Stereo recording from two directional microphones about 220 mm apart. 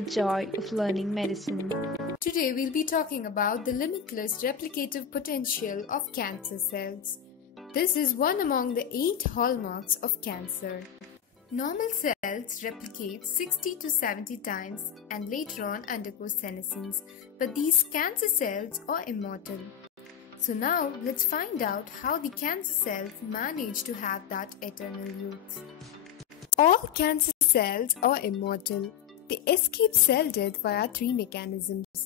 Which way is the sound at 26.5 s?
35° left (ahead or behind).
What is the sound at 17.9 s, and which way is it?
A woman's voice, 35° left (ahead or behind).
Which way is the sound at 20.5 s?
40° left (ahead or behind).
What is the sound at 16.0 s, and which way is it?
A woman's voice, 35° left (ahead or behind).